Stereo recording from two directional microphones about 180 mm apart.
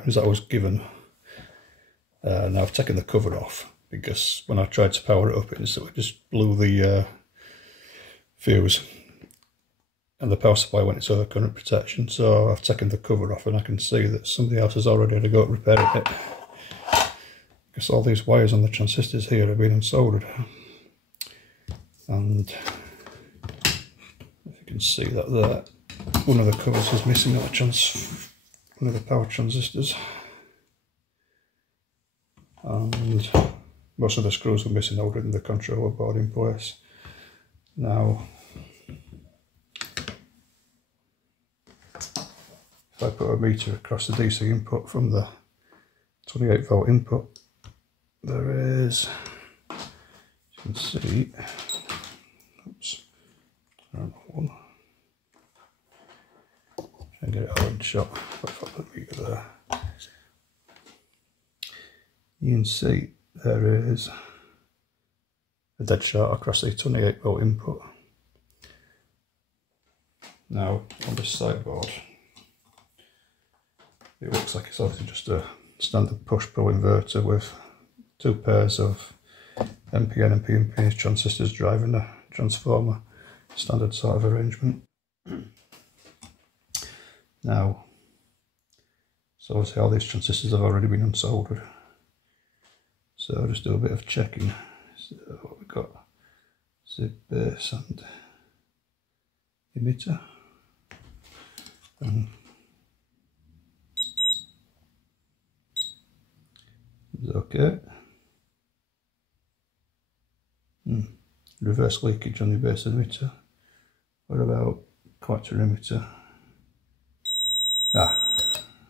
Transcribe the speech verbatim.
as I was given. Uh, now I've taken the cover off because when I tried to power it up, it just blew the uh, fuse and the power supply when it's over current protection. So I've taken the cover off and I can see that somebody else has already had a go at repairing it. Because all these wires on the transistors here have been unsoldered. And if you can see that there, one of the covers is missing on the trans one of the power transistors. And most of the screws are missing holding the controller board in place. Now, if I put a meter across the D C input from the twenty-eight volt input, there is, you can see, oops, one, try and get it all in shot, if I put the meter there, you can see there is a dead short across the twenty-eight volt input. Now on this sideboard, it looks like it's obviously just a standard push-pull inverter with two pairs of N P N and P N P transistors driving a transformer, standard sort of arrangement. Now, so obviously all these transistors have already been unsoldered. So I'll just do a bit of checking. So what we've got, Z base and emitter. And it's okay. Hmm. Reverse leakage on the base emitter. What about collector emitter? Ah,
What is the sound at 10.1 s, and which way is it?
Speech, 35° right (ahead or behind).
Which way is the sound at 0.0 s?
45° right (ahead or behind).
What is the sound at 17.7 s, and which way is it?
Speech, 45° right (ahead or behind).